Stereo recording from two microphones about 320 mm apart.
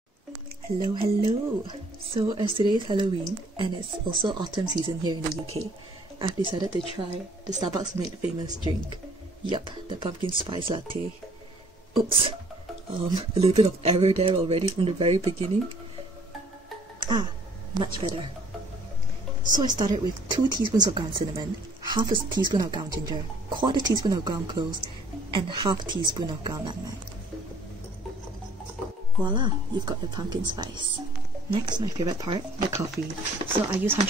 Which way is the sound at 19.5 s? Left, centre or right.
Centre.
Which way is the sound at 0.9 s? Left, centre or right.
Centre.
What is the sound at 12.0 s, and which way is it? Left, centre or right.
Speech, centre.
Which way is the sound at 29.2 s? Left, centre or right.
Centre.